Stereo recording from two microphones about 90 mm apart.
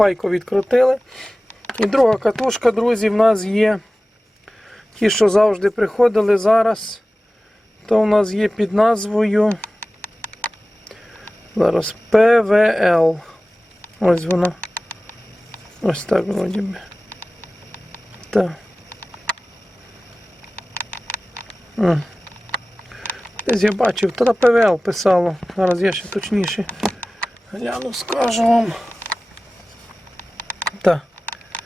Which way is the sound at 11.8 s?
10° left (ahead or behind).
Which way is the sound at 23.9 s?
Centre (ahead or behind).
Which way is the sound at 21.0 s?
20° left (ahead or behind).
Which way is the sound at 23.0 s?
15° left (ahead or behind).